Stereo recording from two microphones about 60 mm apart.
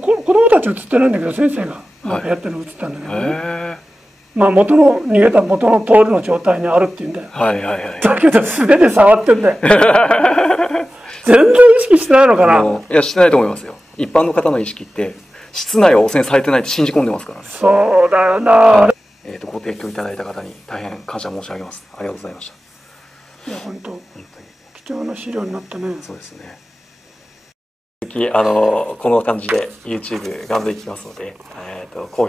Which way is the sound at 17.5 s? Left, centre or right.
Centre.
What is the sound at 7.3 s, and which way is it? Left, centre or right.
Speech, centre.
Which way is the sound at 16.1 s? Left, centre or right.
Centre.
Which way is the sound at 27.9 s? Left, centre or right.
Centre.